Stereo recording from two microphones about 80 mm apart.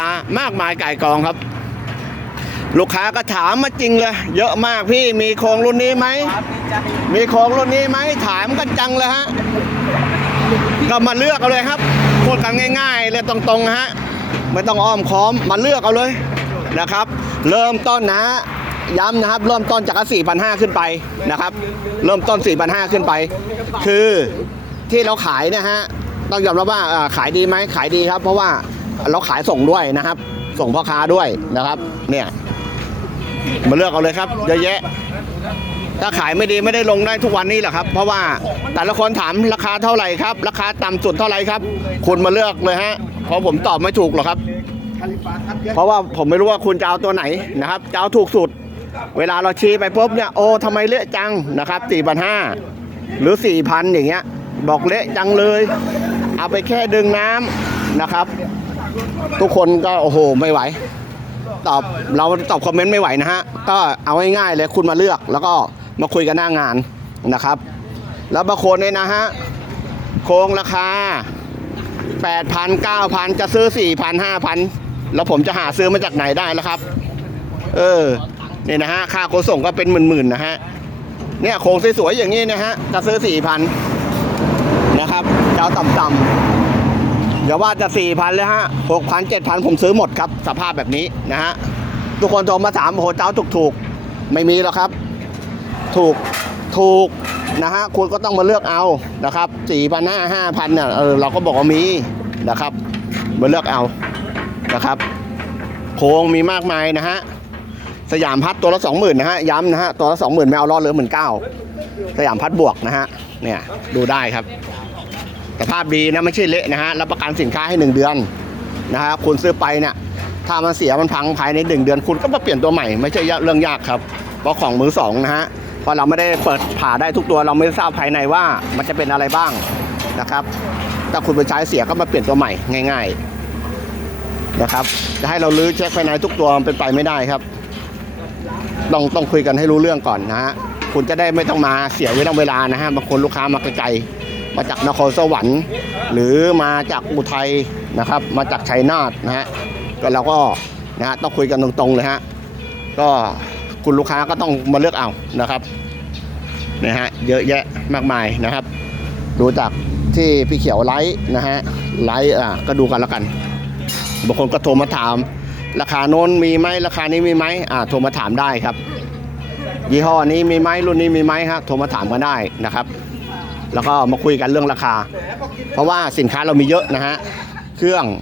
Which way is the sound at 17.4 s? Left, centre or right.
Right.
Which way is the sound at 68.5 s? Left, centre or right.
Right.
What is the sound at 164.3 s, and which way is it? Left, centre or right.
Speech, right.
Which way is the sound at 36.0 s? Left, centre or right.
Centre.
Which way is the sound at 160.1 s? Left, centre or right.
Right.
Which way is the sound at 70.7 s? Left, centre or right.
Right.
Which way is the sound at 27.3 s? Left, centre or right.
Right.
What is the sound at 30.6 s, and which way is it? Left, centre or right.
Speech, right.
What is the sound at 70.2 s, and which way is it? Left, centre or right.
Speech, right.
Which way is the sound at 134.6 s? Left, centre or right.
Right.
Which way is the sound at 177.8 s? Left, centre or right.
Right.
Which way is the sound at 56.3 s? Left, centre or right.
Right.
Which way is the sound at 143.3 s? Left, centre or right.
Right.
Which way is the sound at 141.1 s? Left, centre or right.
Right.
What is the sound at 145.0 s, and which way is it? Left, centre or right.
Speech, right.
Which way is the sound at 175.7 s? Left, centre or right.
Right.